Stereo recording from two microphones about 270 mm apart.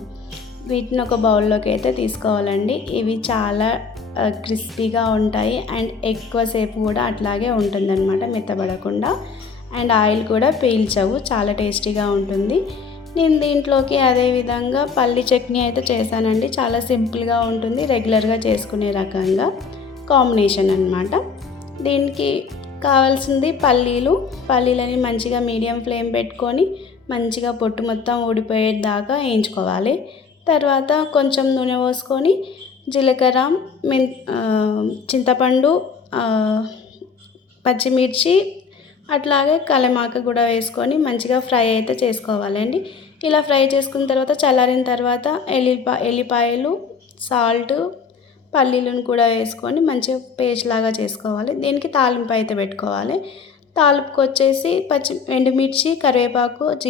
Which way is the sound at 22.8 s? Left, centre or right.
Centre.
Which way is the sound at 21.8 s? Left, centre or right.
Centre.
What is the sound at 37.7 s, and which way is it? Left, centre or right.
A woman's voice, left.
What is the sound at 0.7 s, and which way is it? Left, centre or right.
A woman's voice, left.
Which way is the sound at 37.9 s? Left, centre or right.
Left.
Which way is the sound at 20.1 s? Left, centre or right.
Centre.